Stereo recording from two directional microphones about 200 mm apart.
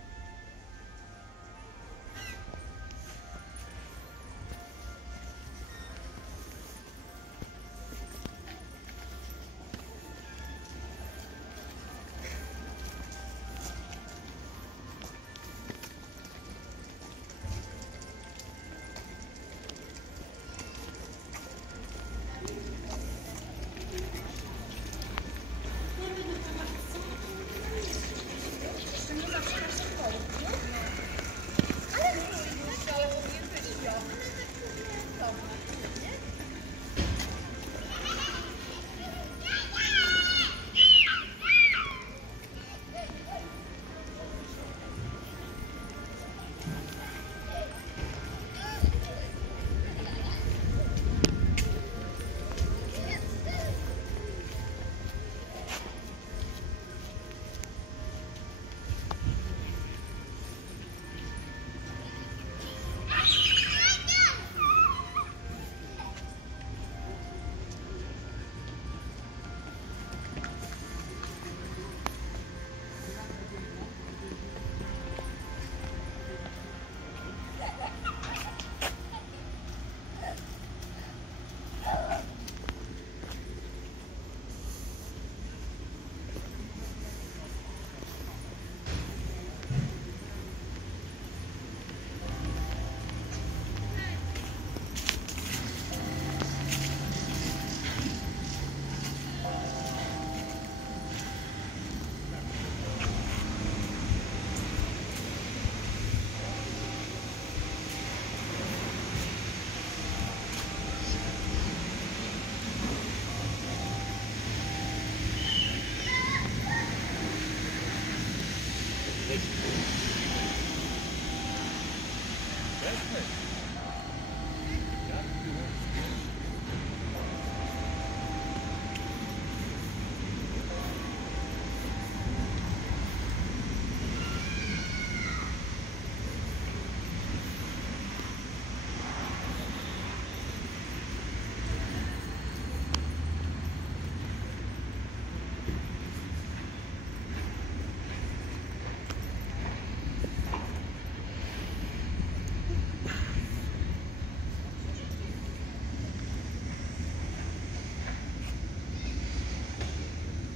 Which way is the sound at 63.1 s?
40° right (ahead or behind).